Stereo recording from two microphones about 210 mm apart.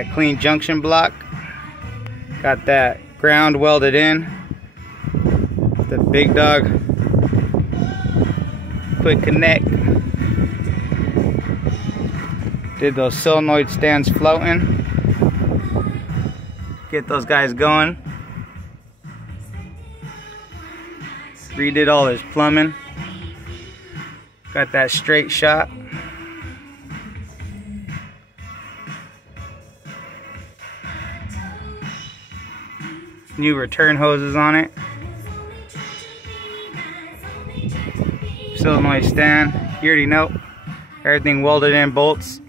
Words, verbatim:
Clean junction block. Got that ground welded in. The Big Dog quick connect. Did those solenoid stands floating. Get those guys going. Redid all his plumbing. Got that straight shot. New return hoses on it. Solenoid stand. You already know. Everything welded in bolts.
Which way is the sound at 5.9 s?
10° left (ahead or behind).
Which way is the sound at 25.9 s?
60° left (ahead or behind).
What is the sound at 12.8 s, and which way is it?
Speech, 5° left (ahead or behind).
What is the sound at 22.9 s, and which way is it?
Music, 65° left (ahead or behind).